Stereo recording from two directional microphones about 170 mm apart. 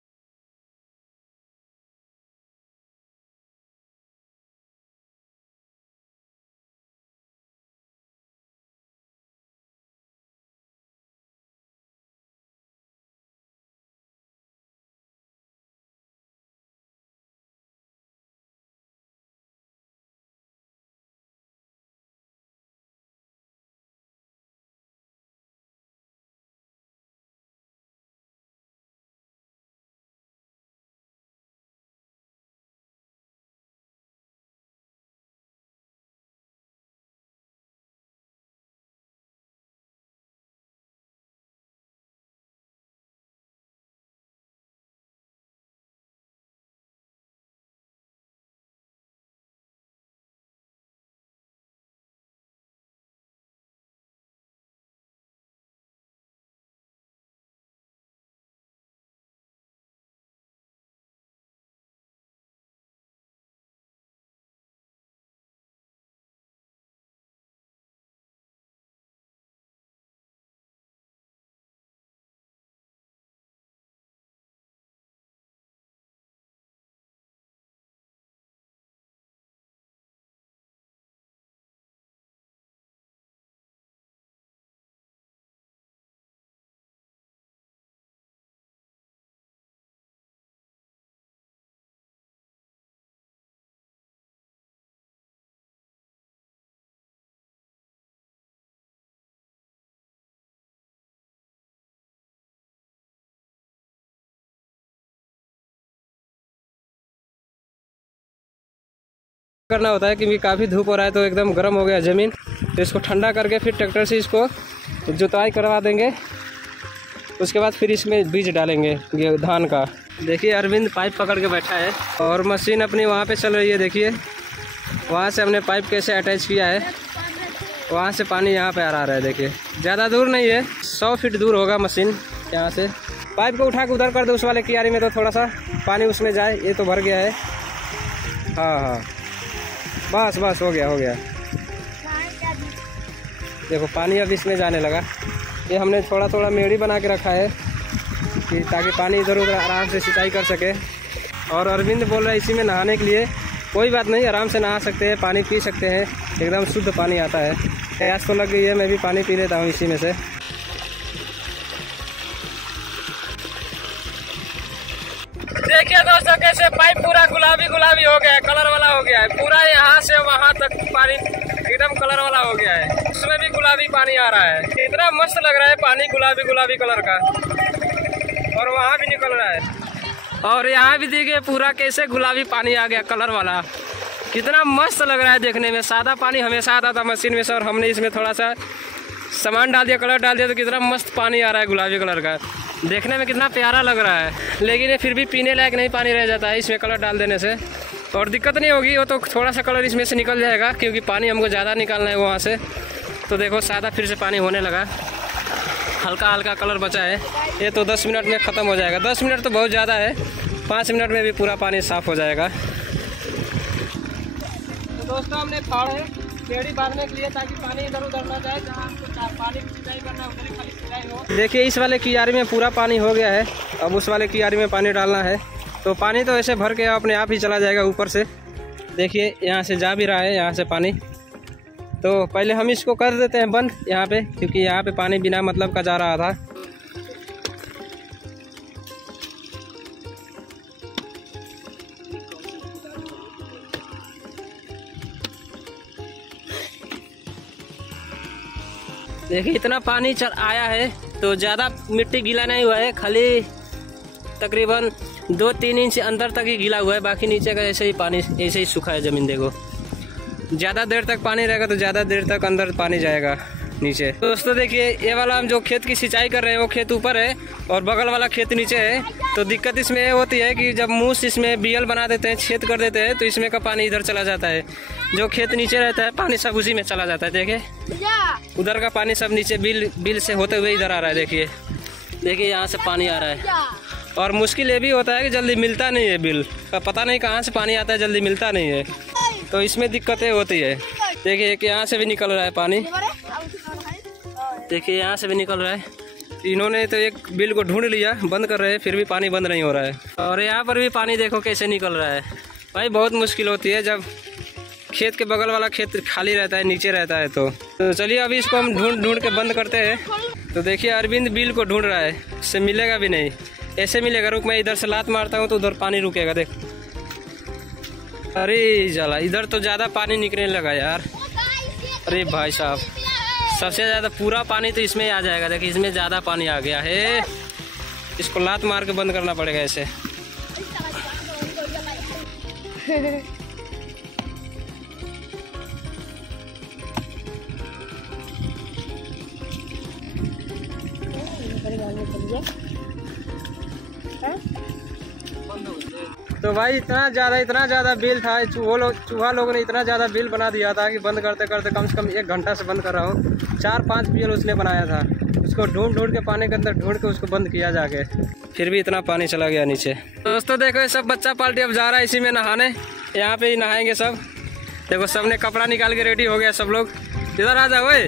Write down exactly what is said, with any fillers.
करना होता है क्योंकि काफ़ी धूप हो रहा है तो एकदम गर्म हो गया ज़मीन। तो इसको ठंडा करके फिर ट्रैक्टर से इसको जुताई करवा देंगे, उसके बाद फिर इसमें बीज डालेंगे ये धान का। देखिए अरविंद पाइप पकड़ के बैठा है और मशीन अपनी वहाँ पे चल रही है। देखिए वहाँ से हमने पाइप कैसे अटैच किया है, वहाँ से पानी यहाँ पे आ रहा है। देखिए ज़्यादा दूर नहीं है, सौ फीट दूर होगा मशीन यहाँ से। पाइप को उठा के उधर कर दो उस वाले कियारी में, तो थोड़ा सा पानी उसमें जाए। ये तो भर गया है। हाँ हाँ बस बस हो गया हो गया। देखो पानी अब इसमें जाने लगा। ये हमने थोड़ा थोड़ा मेड़ी बना के रखा है कि ताकि पानी इधर उधर आराम से सिंचाई कर सके। और अरविंद बोल रहा है इसी में नहाने के लिए। कोई बात नहीं, आराम से नहा सकते हैं, पानी पी सकते हैं, एकदम शुद्ध पानी आता है। प्यास तो लग गई है, मैं भी पानी पी लेता हूँ इसी में से। देखिए दोस्तों कैसे पाइप पूरा गुलाबी गुलाबी हो गया है, कलर वाला हो गया है पूरा। यहाँ से वहाँ तक पानी एकदम कलर वाला हो गया है, उसमें भी गुलाबी पानी आ रहा है। इतना मस्त लग रहा है पानी, गुलाबी गुलाबी कलर का, और वहाँ भी निकल रहा है। और यहाँ भी देखिए पूरा कैसे गुलाबी पानी आ गया, कलर वाला। कितना मस्त लग रहा है देखने में। सादा पानी हमेशा आता था मशीन में से, और हमने इसमें थोड़ा सा सामान डाल दिया, कलर डाल दिया तो कितना मस्त पानी आ रहा है गुलाबी कलर का, देखने में कितना प्यारा लग रहा है। लेकिन ये फिर भी पीने लायक नहीं पानी रह जाता है इसमें कलर डाल देने से। और दिक्कत नहीं होगी, वो तो थोड़ा सा कलर इसमें से निकल जाएगा क्योंकि पानी हमको ज़्यादा निकालना है वहाँ से। तो देखो सादा फिर से पानी होने लगा, हल्का हल्का कलर बचा है। ये तो दस मिनट में ख़त्म हो जाएगा। दस मिनट तो बहुत ज़्यादा है, पाँच मिनट में भी पूरा पानी साफ़ हो जाएगा। तो दोस्तों हमने फाड़े पेड़ी बांधने के लिए ताकि पानी इधर उधर ना जाए, जहाँ हमको पानी की सिंचाई करना है उधर खाली सिंचाई हो। देखिए इस वाले कियारी में पूरा पानी हो गया है, अब उस वाले कियारी में पानी डालना है। तो पानी तो ऐसे भर के अपने आप ही चला जाएगा ऊपर से। देखिए यहाँ से जा भी रहा है यहाँ से पानी। तो पहले हम इसको कर देते हैं बंद यहाँ पे, क्योंकि यहाँ पे पानी बिना मतलब का जा रहा था। देखिए इतना पानी चल आया है तो ज़्यादा मिट्टी गीला नहीं हुआ है, खाली तकरीबन दो तीन इंच अंदर तक ही गीला हुआ है, बाकी नीचे का ऐसे ही पानी ऐसे ही सूखा है ज़मीन। देखो ज़्यादा देर तक पानी रहेगा तो ज़्यादा देर तक अंदर पानी जाएगा नीचे। तो दोस्तों देखिए ये वाला हम जो खेत की सिंचाई कर रहे हैं वो खेत ऊपर है और बगल वाला खेत नीचे है। तो दिक्कत इसमें ये होती है कि जब मूस इसमें बियल बना देते हैं, छेद कर देते हैं, तो इसमें का पानी इधर चला जाता है। जो खेत नीचे रहता है पानी सब उसी में चला जाता है। देखिए उधर का पानी सब नीचे बिल बिल से होते हुए इधर आ रहा है। देखिए देखिए यहाँ से पानी आ रहा है। और मुश्किल ये भी होता है कि जल्दी मिलता नहीं है बिल का, पता नहीं कहाँ से पानी आता है, जल्दी मिलता नहीं है, तो इसमें दिक्कतें होती है। देखिए कि यहाँ से भी निकल रहा है पानी, देखिए यहाँ से भी निकल रहा है। इन्होंने तो एक बिल को ढूंढ लिया, बंद कर रहे हैं, फिर भी पानी बंद नहीं हो रहा है। और यहाँ पर भी पानी देखो कैसे निकल रहा है। भाई बहुत मुश्किल होती है जब खेत के बगल वाला खेत खाली रहता है, नीचे रहता है। तो, तो चलिए अभी इसको हम ढूंढ ढूंढ के बंद करते हैं। तो देखिए अरविंद बिल को ढूंढ रहा है, उससे मिलेगा भी नहीं, ऐसे मिलेगा। रुक मैं इधर से लात मारता हूँ तो उधर पानी रुकेगा। देख अरे जला इधर तो ज़्यादा पानी निकलने लगा यार। अरे भाई साहब सबसे ज़्यादा पूरा पानी तो इसमें आ जाएगा। देखिए इसमें ज़्यादा पानी आ गया है, इसको लात मार के बंद करना पड़ेगा ऐसे। तो भाई इतना ज़्यादा इतना ज़्यादा बिल था, चूहो लोग चूहा लोगों ने इतना ज़्यादा बिल बना दिया था कि बंद करते करते कम से कम एक घंटा से बंद कर रहा हूँ। चार पाँच बिल उसने बनाया था, उसको ढूंढ ढूंढ के पानी के अंदर ढूंढ के उसको बंद किया जाके, फिर भी इतना पानी चला गया नीचे। दोस्तों देखो ये सब बच्चा पार्टी अब जा रहा है इसी में नहाने, यहाँ पे ही नहाएंगे सब। देखो सब ने कपड़ा निकाल के रेडी हो गया सब लोग। इधर आ जाओ भाई,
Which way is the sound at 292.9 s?
20° right (ahead or behind).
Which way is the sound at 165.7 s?
10° left (ahead or behind).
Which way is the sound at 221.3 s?
5° left (ahead or behind).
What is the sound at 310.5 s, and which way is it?
Speech, centre (ahead or behind).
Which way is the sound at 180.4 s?
5° left (ahead or behind).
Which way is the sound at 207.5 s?
Centre (ahead or behind).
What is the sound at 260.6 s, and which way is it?
Speech, centre (ahead or behind).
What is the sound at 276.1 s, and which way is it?
Speech, 15° right (ahead or behind).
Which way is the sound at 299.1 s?
5° right (ahead or behind).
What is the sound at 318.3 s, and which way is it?
Speech, 10° right (ahead or behind).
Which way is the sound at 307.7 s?
Centre (ahead or behind).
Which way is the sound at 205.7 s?
Centre (ahead or behind).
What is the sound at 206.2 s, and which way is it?
Speech, 10° left (ahead or behind).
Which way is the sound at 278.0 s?
20° left (ahead or behind).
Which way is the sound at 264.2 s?
10° left (ahead or behind).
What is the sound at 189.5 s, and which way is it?
Speech, 5° left (ahead or behind).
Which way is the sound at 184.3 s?
5° left (ahead or behind).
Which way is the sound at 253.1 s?
15° left (ahead or behind).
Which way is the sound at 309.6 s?
10° right (ahead or behind).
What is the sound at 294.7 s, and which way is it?
Speech, 10° left (ahead or behind).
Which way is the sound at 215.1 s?
5° right (ahead or behind).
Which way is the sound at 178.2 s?
Centre (ahead or behind).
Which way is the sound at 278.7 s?
5° left (ahead or behind).